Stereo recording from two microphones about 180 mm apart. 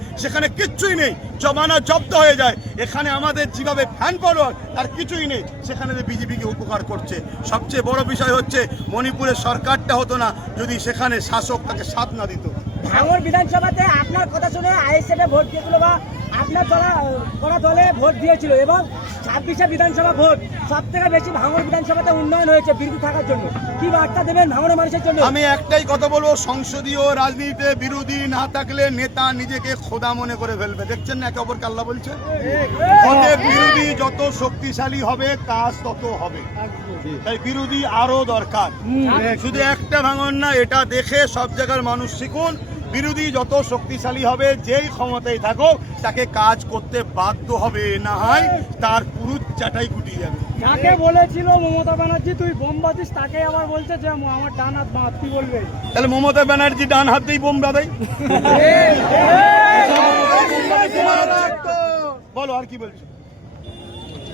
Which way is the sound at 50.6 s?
50° left (ahead or behind).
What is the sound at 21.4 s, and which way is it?
Speech, 60° left (ahead or behind).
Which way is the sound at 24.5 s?
60° left (ahead or behind).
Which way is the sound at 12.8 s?
55° left (ahead or behind).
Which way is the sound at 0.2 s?
Centre (ahead or behind).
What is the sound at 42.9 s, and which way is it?
Speech, centre (ahead or behind).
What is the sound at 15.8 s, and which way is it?
A man's voice, 70° left (ahead or behind).